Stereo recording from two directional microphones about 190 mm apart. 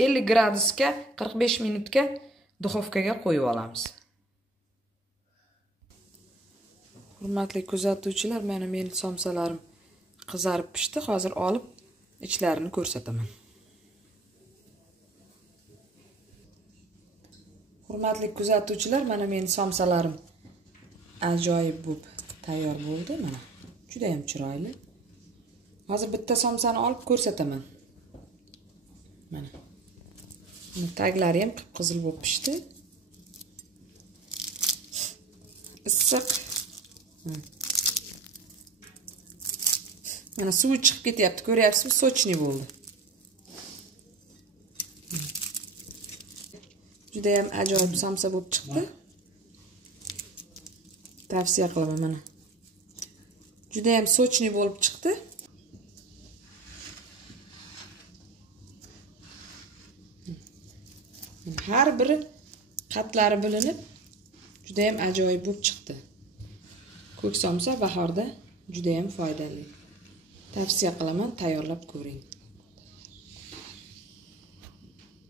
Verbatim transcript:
ellik gradusga qirq besh minutga duxovkaga qo'yib olamiz. Hurmatli kuzatuvchilar, mana meni somsalarim qizarib pishdi. Hozir olib ichlarini ko'rsataman. Hurmatli kuzatuvchilar, mana meni somsalarim ajoyib bo'lib tayyor bo'ldi. Mana juda ham chiroyli. Hozir bitta somsani olib ko'rsataman. Mana. Taglari ham qip-qizil bo'lib pishdi. Issiq. Mana suvi chiqib ketyapti, ko'ryapsizmi? Sochni bo'ldi. Juda ham ajoyib somsa bo'lib chiqdi. Tavsiya qilaman mana. Juda ham sochni bo'lib chiqdi. Har biri qatlari bilinib, juda ham ajoyib bo'lib chiqdi. Ko'k somsa bahorda juda ham foydali. Tavsiya qilaman, tayyorlab ko'ring.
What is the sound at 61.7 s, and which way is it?
Speech, 40° right (ahead or behind).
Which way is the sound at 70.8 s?
35° right (ahead or behind).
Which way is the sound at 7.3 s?
Centre (ahead or behind).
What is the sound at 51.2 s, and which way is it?
Speech, 40° right (ahead or behind).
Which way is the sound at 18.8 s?
40° right (ahead or behind).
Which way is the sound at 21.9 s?
45° right (ahead or behind).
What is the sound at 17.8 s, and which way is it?
Speech, 35° right (ahead or behind).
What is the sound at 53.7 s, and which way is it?
Speech, 40° right (ahead or behind).